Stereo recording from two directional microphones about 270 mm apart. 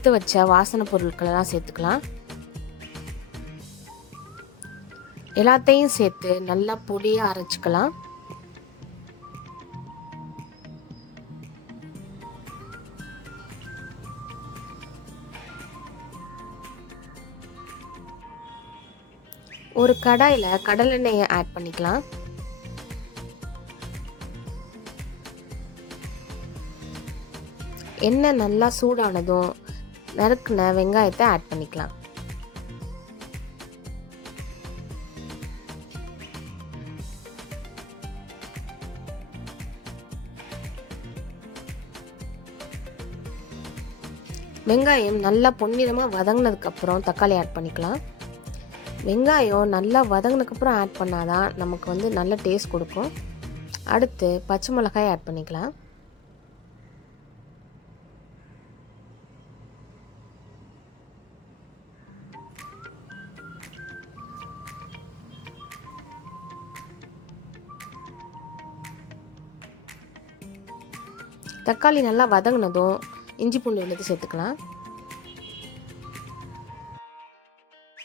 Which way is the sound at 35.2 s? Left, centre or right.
Centre.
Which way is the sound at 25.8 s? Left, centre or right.
Centre.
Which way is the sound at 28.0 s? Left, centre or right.
Left.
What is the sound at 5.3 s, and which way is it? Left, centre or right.
Speech, left.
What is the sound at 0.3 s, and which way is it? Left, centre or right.
Speech, left.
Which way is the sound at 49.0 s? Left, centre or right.
Left.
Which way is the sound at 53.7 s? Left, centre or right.
Left.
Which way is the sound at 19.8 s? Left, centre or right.
Left.